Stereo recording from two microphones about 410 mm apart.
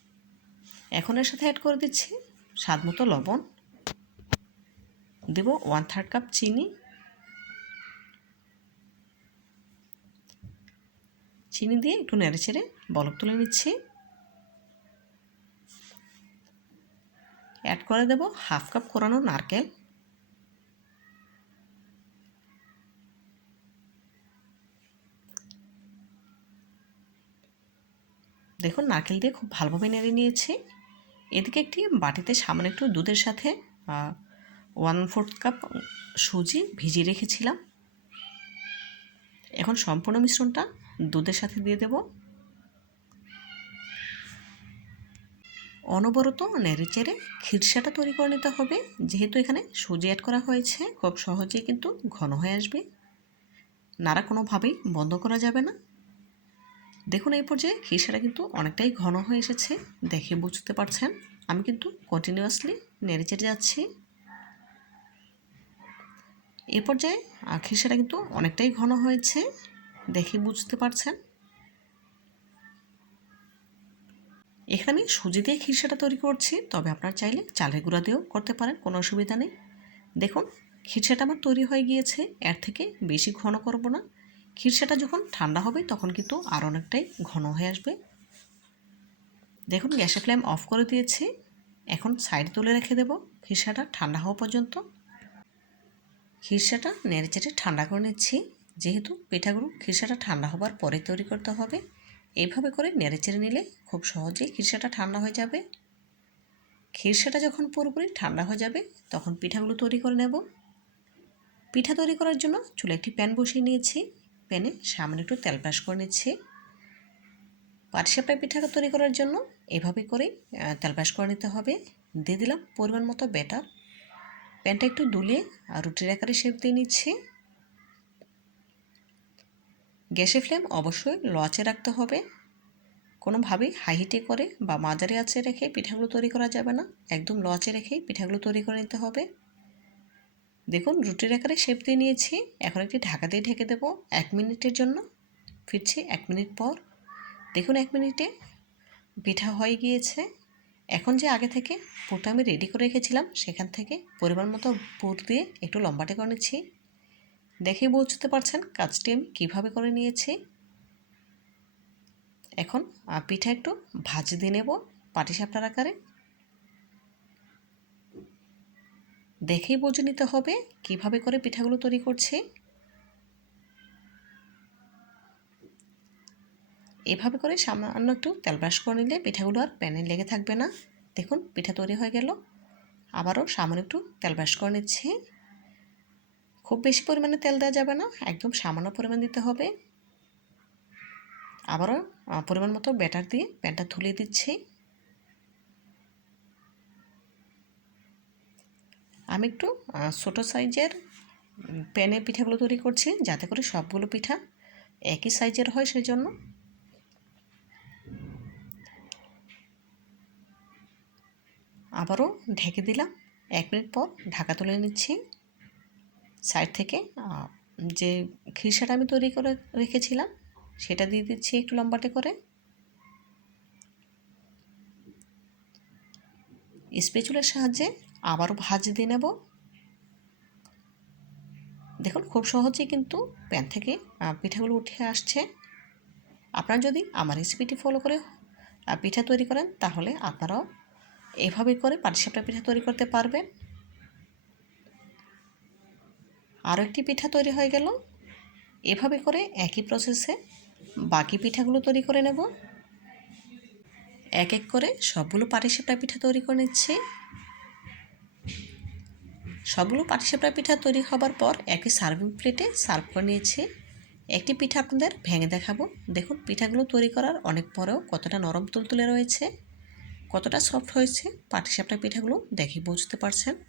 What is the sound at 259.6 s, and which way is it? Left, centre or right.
Speech, right.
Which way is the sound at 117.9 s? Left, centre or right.
Right.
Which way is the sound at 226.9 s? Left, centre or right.
Right.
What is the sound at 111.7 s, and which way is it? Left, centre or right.
A woman's voice, right.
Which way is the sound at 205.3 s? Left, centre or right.
Right.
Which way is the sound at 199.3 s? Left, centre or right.
Right.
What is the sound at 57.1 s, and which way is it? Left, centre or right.
Speech, right.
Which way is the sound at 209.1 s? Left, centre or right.
Right.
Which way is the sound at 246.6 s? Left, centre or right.
Right.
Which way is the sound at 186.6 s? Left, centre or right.
Right.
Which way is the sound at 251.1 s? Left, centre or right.
Right.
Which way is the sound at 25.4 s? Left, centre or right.
Right.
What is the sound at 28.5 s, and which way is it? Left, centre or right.
Speech, right.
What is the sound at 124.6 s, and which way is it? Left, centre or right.
A woman's voice, right.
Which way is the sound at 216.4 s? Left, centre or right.
Right.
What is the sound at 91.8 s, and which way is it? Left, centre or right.
A woman's voice, right.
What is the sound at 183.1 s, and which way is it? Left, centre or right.
Speech, right.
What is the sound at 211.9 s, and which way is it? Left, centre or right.
A woman's voice, right.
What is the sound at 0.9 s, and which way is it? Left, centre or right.
Speech, right.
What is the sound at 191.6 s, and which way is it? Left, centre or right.
Speech, right.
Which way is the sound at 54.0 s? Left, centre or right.
Right.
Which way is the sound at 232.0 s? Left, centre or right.
Right.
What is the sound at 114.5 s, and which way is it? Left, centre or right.
A woman's voice, right.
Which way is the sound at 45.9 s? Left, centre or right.
Right.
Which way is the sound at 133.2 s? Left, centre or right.
Right.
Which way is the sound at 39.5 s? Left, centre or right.
Right.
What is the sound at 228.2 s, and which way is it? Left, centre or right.
Speech, right.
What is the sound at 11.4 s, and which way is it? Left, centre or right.
Speech, right.